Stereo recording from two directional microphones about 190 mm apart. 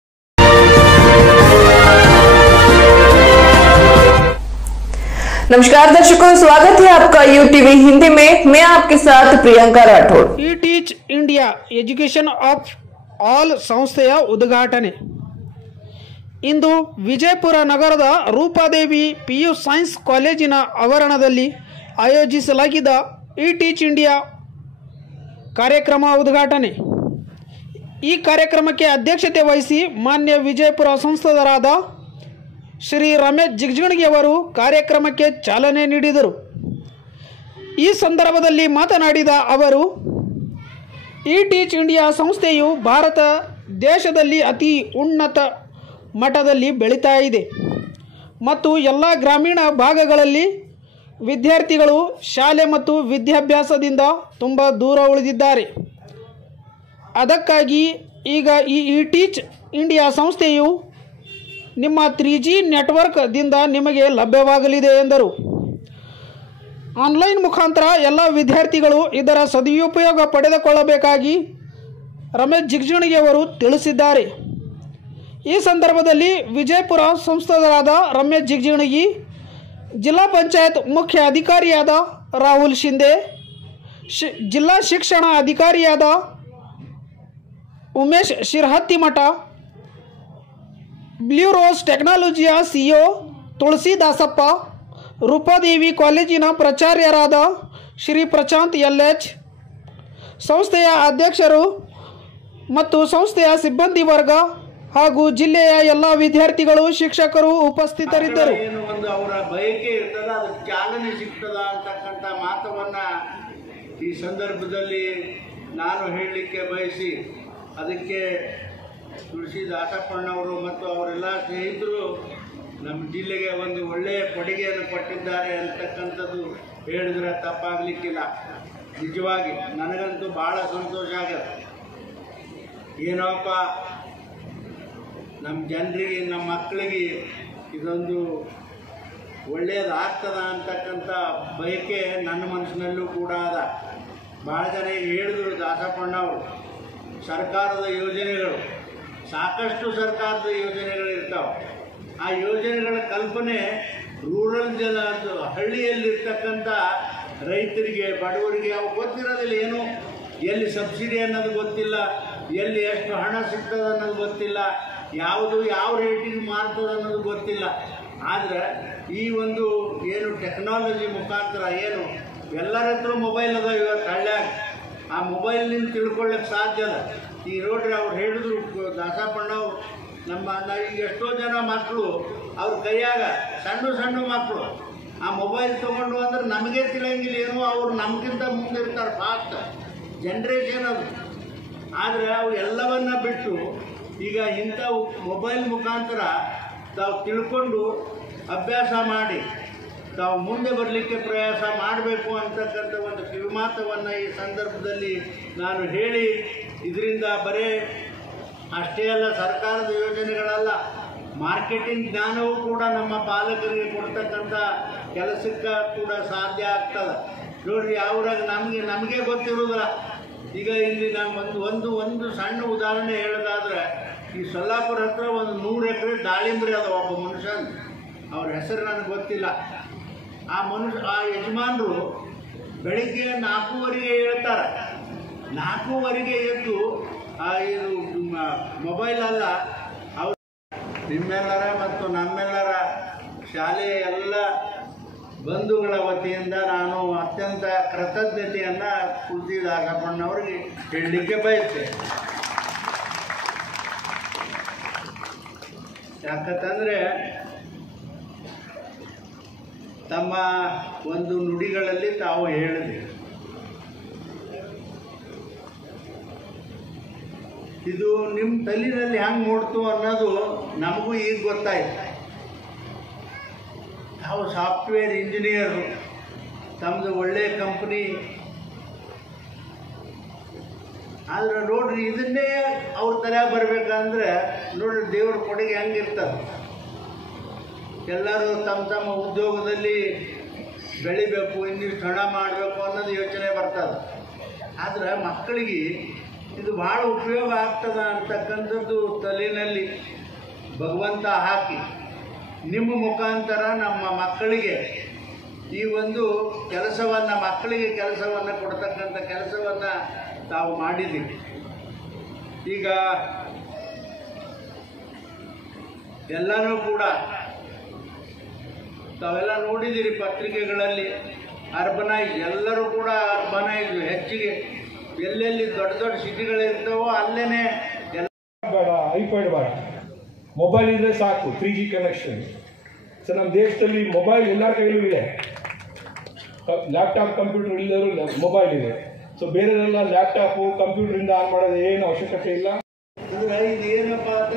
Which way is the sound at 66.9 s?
35° left (ahead or behind).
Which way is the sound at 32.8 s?
35° left (ahead or behind).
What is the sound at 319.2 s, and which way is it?
A man's voice, centre (ahead or behind).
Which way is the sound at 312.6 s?
Centre (ahead or behind).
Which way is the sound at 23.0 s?
40° left (ahead or behind).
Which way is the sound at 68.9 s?
35° left (ahead or behind).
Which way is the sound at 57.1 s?
35° left (ahead or behind).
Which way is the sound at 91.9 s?
35° left (ahead or behind).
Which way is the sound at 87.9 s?
35° left (ahead or behind).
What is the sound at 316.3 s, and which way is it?
A man's voice, centre (ahead or behind).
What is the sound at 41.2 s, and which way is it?
A woman's voice, 30° left (ahead or behind).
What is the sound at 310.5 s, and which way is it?
A man's voice, centre (ahead or behind).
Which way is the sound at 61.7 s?
35° left (ahead or behind).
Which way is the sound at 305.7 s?
Centre (ahead or behind).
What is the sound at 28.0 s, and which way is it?
A woman's voice, 40° left (ahead or behind).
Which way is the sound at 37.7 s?
35° left (ahead or behind).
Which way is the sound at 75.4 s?
35° left (ahead or behind).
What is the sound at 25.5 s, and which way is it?
A woman's voice, 40° left (ahead or behind).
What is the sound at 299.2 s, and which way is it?
A man's voice, centre (ahead or behind).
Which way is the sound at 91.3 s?
35° left (ahead or behind).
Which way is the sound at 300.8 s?
Centre (ahead or behind).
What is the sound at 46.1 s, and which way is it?
Speech, 35° left (ahead or behind).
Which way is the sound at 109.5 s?
10° left (ahead or behind).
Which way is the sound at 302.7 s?
Centre (ahead or behind).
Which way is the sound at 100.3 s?
30° left (ahead or behind).